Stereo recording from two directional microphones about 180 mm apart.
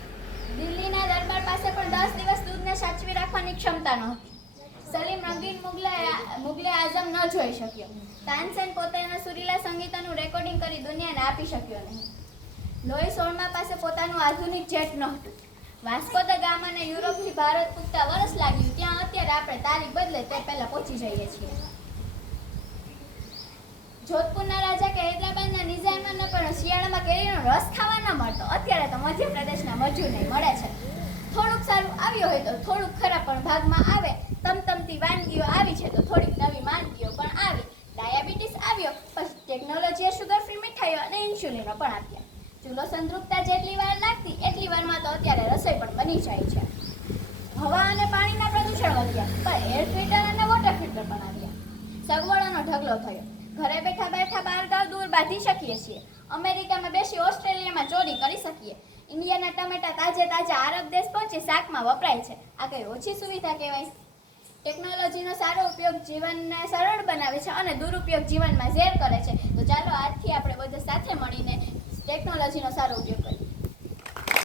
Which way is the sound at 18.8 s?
25° left (ahead or behind).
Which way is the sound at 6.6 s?
25° left (ahead or behind).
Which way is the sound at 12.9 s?
15° left (ahead or behind).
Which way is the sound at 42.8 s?
20° left (ahead or behind).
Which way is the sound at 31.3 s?
20° left (ahead or behind).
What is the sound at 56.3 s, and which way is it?
A woman's voice, 15° left (ahead or behind).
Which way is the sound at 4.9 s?
15° left (ahead or behind).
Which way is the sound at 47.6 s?
15° left (ahead or behind).